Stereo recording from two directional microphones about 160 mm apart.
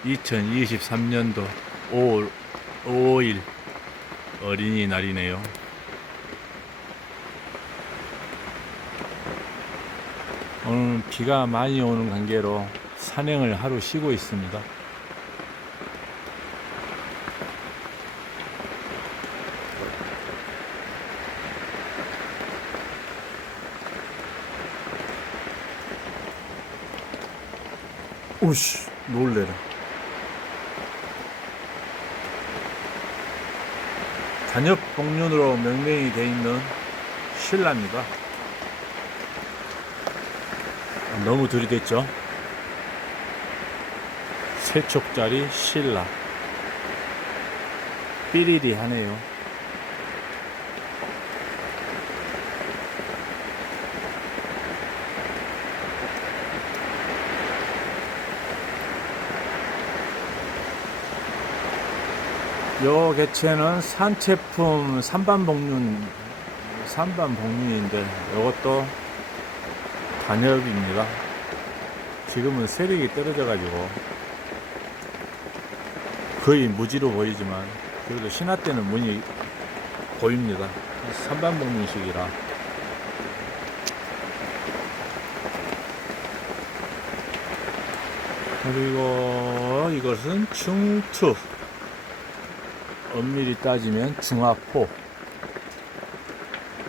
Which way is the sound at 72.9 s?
20° right (ahead or behind).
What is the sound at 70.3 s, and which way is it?
Speech, 15° right (ahead or behind).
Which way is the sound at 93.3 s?
15° right (ahead or behind).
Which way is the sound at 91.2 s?
10° right (ahead or behind).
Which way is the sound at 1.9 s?
10° right (ahead or behind).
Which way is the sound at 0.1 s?
5° right (ahead or behind).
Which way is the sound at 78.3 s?
15° right (ahead or behind).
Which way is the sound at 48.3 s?
15° right (ahead or behind).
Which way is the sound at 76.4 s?
15° right (ahead or behind).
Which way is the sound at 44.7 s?
15° right (ahead or behind).